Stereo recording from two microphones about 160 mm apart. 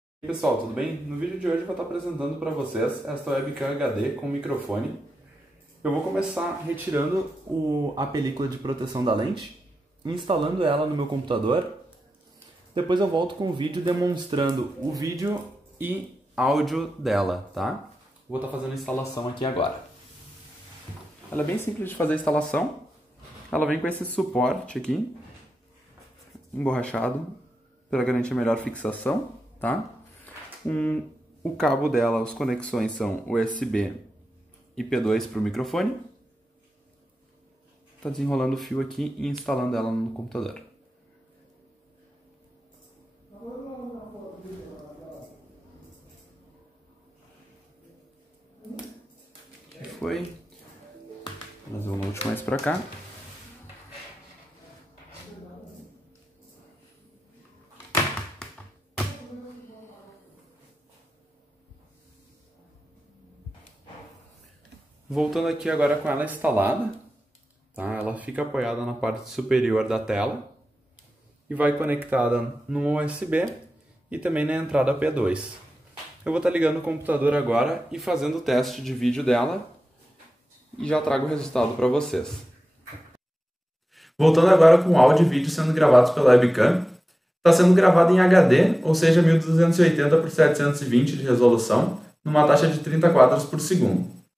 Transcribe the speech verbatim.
E aí pessoal, tudo bem? No vídeo de hoje eu vou estar apresentando para vocês esta webcam H D com microfone. Eu vou começar retirando o, a película de proteção da lente, instalando ela no meu computador. Depois eu volto com o vídeo demonstrando o vídeo e áudio dela, tá? Vou estar fazendo a instalação aqui agora. Ela é bem simples de fazer a instalação. Ela vem com esse suporte aqui, emborrachado, para garantir melhor fixação, tá? Um, o cabo dela, as conexões são U S B e P dois para o microfone. Tá desenrolando o fio aqui e instalando ela no computador. Aqui foi. Vou trazer o note mais para cá. Voltando aqui agora com ela instalada, tá? Ela fica apoiada na parte superior da tela e vai conectada no U S B e também na entrada P dois. Eu vou estar ligando o computador agora e fazendo o teste de vídeo dela e já trago o resultado para vocês. Voltando agora com o áudio e vídeo sendo gravados pela webcam. Está sendo gravado em H D, ou seja, mil duzentos e oitenta por setecentos e vinte de resolução, numa taxa de trinta quadros por segundo.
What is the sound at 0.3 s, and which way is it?
Speech, 5° right (ahead or behind).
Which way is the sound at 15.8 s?
10° right (ahead or behind).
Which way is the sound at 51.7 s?
15° left (ahead or behind).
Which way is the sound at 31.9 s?
Centre (ahead or behind).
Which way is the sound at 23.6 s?
10° left (ahead or behind).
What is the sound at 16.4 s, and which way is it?
A man's voice, centre (ahead or behind).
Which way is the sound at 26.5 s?
5° left (ahead or behind).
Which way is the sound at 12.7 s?
30° right (ahead or behind).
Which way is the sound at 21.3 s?
10° left (ahead or behind).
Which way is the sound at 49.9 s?
Centre (ahead or behind).